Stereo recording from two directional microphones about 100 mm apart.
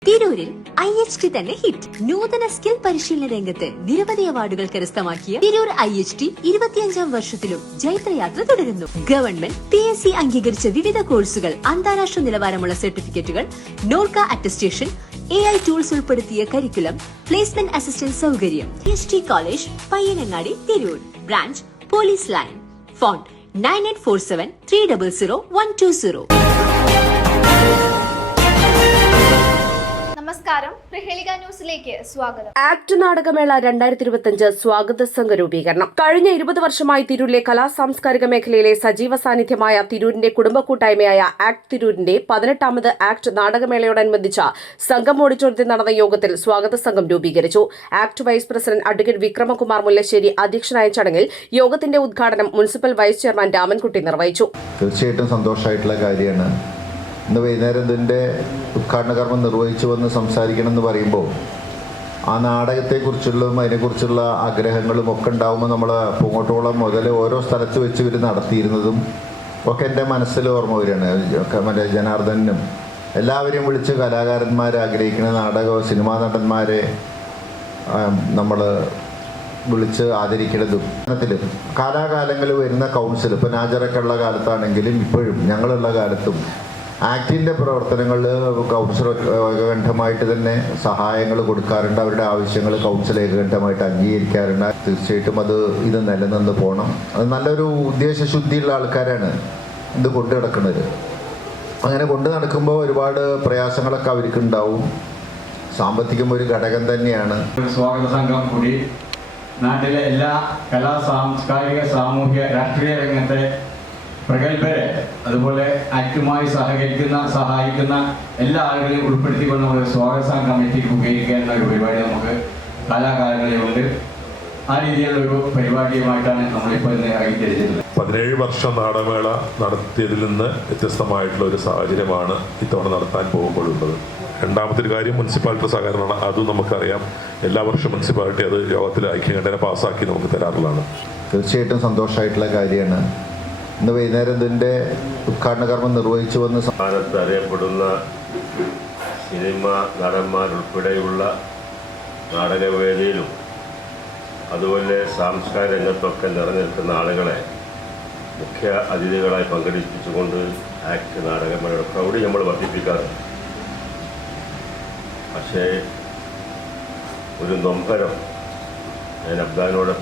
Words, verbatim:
തിരൂരിൽ I H T തന്നെ hit. നൂതന സ്കിൽ പരിശീലന രംഗത്ത് നിരവധി അവാർഡുകൾ കരസ്ഥമാക്കിയ തിരൂർ ഐ എച്ച് ടി ഇരുപത്തിയഞ്ചാം വർഷത്തിലും ജൈത്രയാത്ര തുടരുന്നു. ഗവൺമെന്റ് പി എസ് സി അംഗീകരിച്ച വിവിധ കോഴ്സുകൾ, അന്താരാഷ്ട്ര നിലവാരമുള്ള സർട്ടിഫിക്കറ്റുകൾ, Norka attestation, A I tools ഉൾപ്പെടുത്തിയ കരിക്കുലം, പ്ലേസ്മെന്റ് അസിസ്റ്റന്റ് സൗകര്യം. I H T college, Payyanangadi, Tirur. Branch police line. Phone nine eight four seven three double zero one two zero. നമസ്കാരം, പ്രഹേളിക ന്യൂസിലേക്ക് സ്വാഗതം. ആക്ട് നാടകമേള രണ്ടായിരത്തി ഇരുപത്തിയഞ്ച് സ്വാഗത സംഘ രൂപീകരണം. കഴിഞ്ഞ ഇരുപത് വർഷമായി തിരൂരിലെ കലാ സാംസ്കാരിക മേഖലയിലെ സജീവ സാന്നിധ്യമായ തിരൂരിന്റെ കുടുംബ കൂട്ടായ്മയായ ആക്ട് തിരൂരിന്റെ പതിനെട്ടാമത് ആക്ട് നാടകമേളയോടനുബന്ധിച്ച സംഘം ഓഡിറ്റോറിയത്തിൽ നടന്ന യോഗത്തിൽ സ്വാഗത സംഘം രൂപീകരിച്ചു. Act vice president advocate Vikramakumar Mullassery അധ്യക്ഷനായ ചടങ്ങിൽ യോഗത്തിന്റെ ഉദ്ഘാടനം മുനിസിപ്പൽ വൈസ് ചെയർമാൻ രാമൻകുട്ടി നിർവഹിച്ചു. തീർച്ചയായിട്ടും സന്തോഷമായിട്ടുള്ള കാര്യമാണ്. ഇന്ന് വൈകുന്നേരം ഇതിൻ്റെ ഉദ്ഘാടന കർമ്മം നിർവഹിച്ചു വന്ന് സംസാരിക്കണം എന്ന് പറയുമ്പോൾ ആ നാടകത്തെക്കുറിച്ചുള്ളതും അതിനെക്കുറിച്ചുള്ള ആഗ്രഹങ്ങളും ഒക്കെ ഉണ്ടാകുമ്പോൾ നമ്മൾ പൂങ്ങോട്ടോളം മുതൽ ഓരോ സ്ഥലത്ത് വെച്ച് ഇവർ നടത്തിയിരുന്നതും ഒക്കെ എൻ്റെ മനസ്സിൽ ഓർമ്മ വരികയാണ്. മറ്റേ ജനാർദ്ദനും എല്ലാവരെയും വിളിച്ച് കലാകാരന്മാരെ ആഗ്രഹിക്കുന്ന നാടക സിനിമാ നടന്മാരെ നമ്മൾ വിളിച്ച് ആദരിക്കുന്നതും കാലാകാലങ്ങളിൽ വരുന്ന കൗൺസിൽ, ഇപ്പോൾ നാജറൊക്കെ ഉള്ള കാലത്താണെങ്കിലും ഇപ്പോഴും ഞങ്ങളുള്ള കാലത്തും ആക്ടിൻ്റെ പ്രവർത്തനങ്ങളിൽ കൗൺസിൽ ഏകകണ്ഠമായിട്ട് തന്നെ സഹായങ്ങൾ കൊടുക്കാറുണ്ട്. അവരുടെ ആവശ്യങ്ങൾ കൗൺസിൽ ഏകകണ്ഠമായിട്ട് അംഗീകരിക്കാറുണ്ട്. തീർച്ചയായിട്ടും അത് ഇത് നിലനിന്ന് പോകണം. അത് നല്ലൊരു ഉദ്ദേശശുദ്ധിയുള്ള ആൾക്കാരാണ് ഇത് കൊണ്ടു നടക്കുന്നത്. അങ്ങനെ കൊണ്ടു നടക്കുമ്പോൾ ഒരുപാട് പ്രയാസങ്ങളൊക്കെ അവർക്ക് ഉണ്ടാവും. സാമ്പത്തികം ഒരു ഘടകം തന്നെയാണ്. സ്വാഗത സംഘം കൂടി നാട്ടിലെ എല്ലാ കലാ സാംസ്കാരിക സാമൂഹ്യ രാഷ്ട്രീയ രംഗത്തെ പ്രഗത്ഭരെ, അതുപോലെ ആക്ടുമായി സഹകരിക്കുന്ന സഹായിക്കുന്ന എല്ലാ ആളുകളെയും ഉൾപ്പെടുത്തിക്കൊണ്ട് നമ്മൾ സ്വാഗത സംഘം കമ്മിറ്റി രൂപീകരിക്കുക എന്നൊരു പരിപാടി നമുക്ക് കലാകാലങ്ങളിലുണ്ട്. ആ രീതിയിലുള്ളൊരു പരിപാടിയുമായിട്ടാണ് നമ്മളിപ്പോൾ ഇന്ന് ഇറങ്ങിത്തിരിച്ചിട്ടുള്ളത്. പതിനേഴ് വർഷം നാടകമേള നടത്തിയതിൽ നിന്ന് വ്യത്യസ്തമായിട്ടുള്ള ഒരു സാഹചര്യമാണ് ഇത്തവണ നടത്താൻ പോകുമ്പോഴുള്ളത്. രണ്ടാമത്തെ ഒരു കാര്യം മുനിസിപ്പാലിറ്റി സഹകരണമാണ്. അതും നമുക്കറിയാം. എല്ലാ വർഷവും മുനിസിപ്പാലിറ്റി അത് യോഗത്തിൽ ഐക്യകണ്ഠേന പാസ്സാക്കി നമുക്ക് തരാറുള്ളതാണ്. തീർച്ചയായിട്ടും സന്തോഷമായിട്ടുള്ള കാര്യമാണ്. ഇന്ന് വൈകുന്നേരം ഇതിൻ്റെ ഉദ്ഘാടന കർമ്മം നിർവഹിച്ചു വന്ന് സ്ഥാനത്ത് അറിയപ്പെടുന്ന സിനിമ നടന്മാരുൾപ്പെടെയുള്ള നാടകവേദിയിലും അതുപോലെ സാംസ്കാരിക രംഗത്തൊക്കെ നിറഞ്ഞിരിക്കുന്ന ആളുകളെ മുഖ്യ അതിഥികളായി പങ്കെടുപ്പിച്ചുകൊണ്ട് ആക്ട് നാടകമേളയുടെ പ്രൗഢി നമ്മൾ വർദ്ധിപ്പിക്കാറുണ്ട്. പക്ഷേ ഒരു നൊമ്പരം ഞാൻ അബ്ദാനോട്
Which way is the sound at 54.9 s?
30° left (ahead or behind).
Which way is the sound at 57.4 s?
30° left (ahead or behind).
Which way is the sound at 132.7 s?
35° left (ahead or behind).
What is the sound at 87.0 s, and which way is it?
A man's voice, 30° left (ahead or behind).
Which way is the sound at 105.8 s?
35° left (ahead or behind).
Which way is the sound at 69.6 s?
30° left (ahead or behind).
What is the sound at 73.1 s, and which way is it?
Speech, 30° left (ahead or behind).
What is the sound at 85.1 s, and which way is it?
A man's voice, 30° left (ahead or behind).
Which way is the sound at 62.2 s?
25° left (ahead or behind).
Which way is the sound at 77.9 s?
30° left (ahead or behind).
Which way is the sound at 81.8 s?
25° left (ahead or behind).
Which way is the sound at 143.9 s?
30° left (ahead or behind).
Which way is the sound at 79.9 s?
30° left (ahead or behind).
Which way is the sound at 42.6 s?
10° right (ahead or behind).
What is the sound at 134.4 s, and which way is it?
A man's voice, 35° left (ahead or behind).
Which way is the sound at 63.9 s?
30° left (ahead or behind).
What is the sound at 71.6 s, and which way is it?
Speech, 30° left (ahead or behind).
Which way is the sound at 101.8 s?
35° left (ahead or behind).